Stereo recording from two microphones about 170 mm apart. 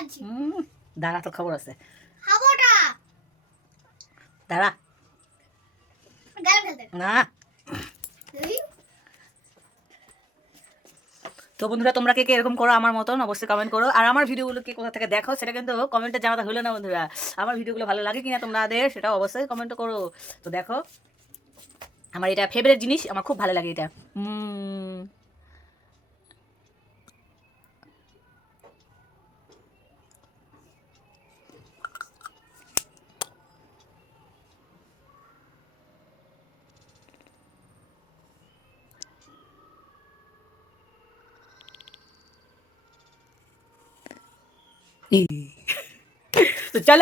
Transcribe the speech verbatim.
দাঁড়া, তো খবর আছে। দাঁড়া না তো বন্ধুরা, তোমরা কে কে এরকম করো আমার মতন অবশ্যই কমেন্ট করো। আর আমার ভিডিওগুলো কে কোথা থেকে দেখো সেটা কিন্তু কমেন্টে জানাতে হলো না বন্ধুরা। আমার ভিডিওগুলো ভালো লাগে কিনা তোমাদের সেটা অবশ্যই কমেন্ট করো। তো দেখো, আমার এটা ফেভারিট জিনিস, আমার খুব ভালো লাগে এটা। তো চলো।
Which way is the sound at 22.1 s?
Centre (ahead or behind).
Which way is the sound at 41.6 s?
40° left (ahead or behind).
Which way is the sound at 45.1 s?
20° left (ahead or behind).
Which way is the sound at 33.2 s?
30° left (ahead or behind).